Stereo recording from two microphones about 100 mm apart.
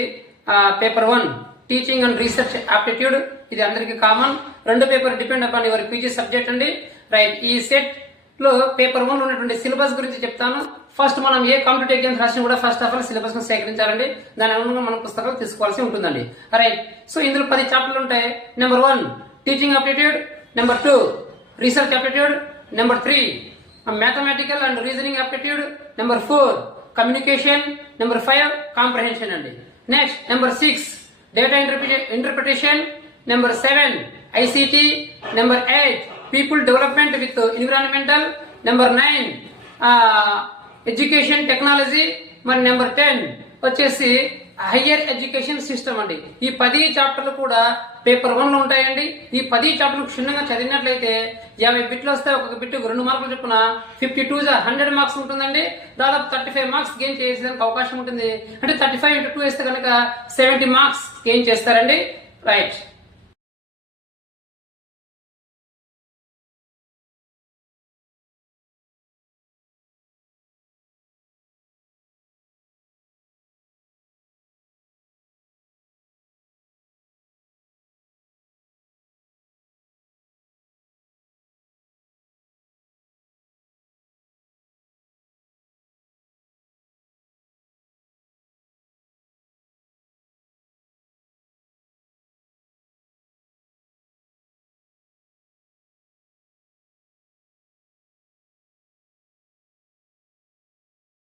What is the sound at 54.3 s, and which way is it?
Speech, 30° right (ahead or behind).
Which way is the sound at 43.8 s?
35° right (ahead or behind).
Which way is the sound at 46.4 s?
30° right (ahead or behind).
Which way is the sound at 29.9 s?
40° right (ahead or behind).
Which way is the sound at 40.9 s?
30° right (ahead or behind).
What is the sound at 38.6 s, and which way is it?
Speech, 25° right (ahead or behind).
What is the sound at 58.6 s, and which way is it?
Speech, 40° right (ahead or behind).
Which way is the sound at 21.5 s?
30° right (ahead or behind).